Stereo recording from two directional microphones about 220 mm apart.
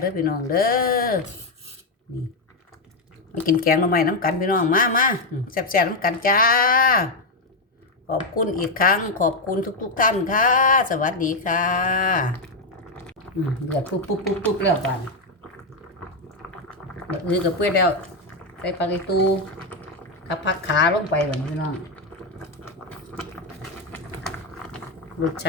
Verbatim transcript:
เด้อพี่น้องเด้อนี่มากินแกงหน่อไม้น้ำกันพี่น้องมามาแซ่บๆน้ำกันจ้าขอบคุณอีกครั้งขอบคุณทุกๆท่านค่ะสวัสดีค่ะเดือดปุ๊บปุ๊บปุ๊บปุ๊บแล้วบ้านเดือดอือกับเพื่อนแล้วใส่ปลาในตู้กับผักขาลงไปแบบนี้พี่น้องรสชาติ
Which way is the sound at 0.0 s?
40° left (ahead or behind).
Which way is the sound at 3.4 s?
40° left (ahead or behind).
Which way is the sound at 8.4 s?
40° left (ahead or behind).